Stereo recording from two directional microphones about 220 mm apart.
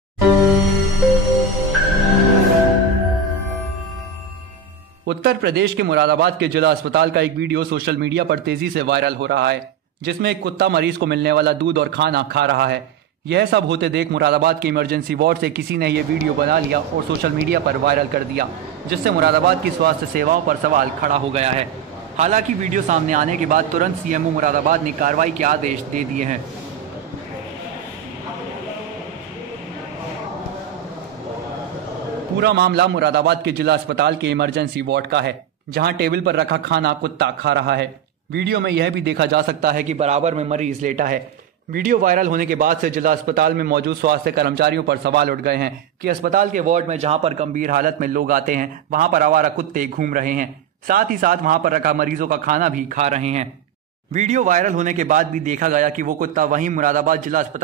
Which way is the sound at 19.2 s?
45° right (ahead or behind).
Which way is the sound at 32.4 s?
45° right (ahead or behind).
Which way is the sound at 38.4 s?
45° right (ahead or behind).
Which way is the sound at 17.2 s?
45° right (ahead or behind).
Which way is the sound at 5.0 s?
50° right (ahead or behind).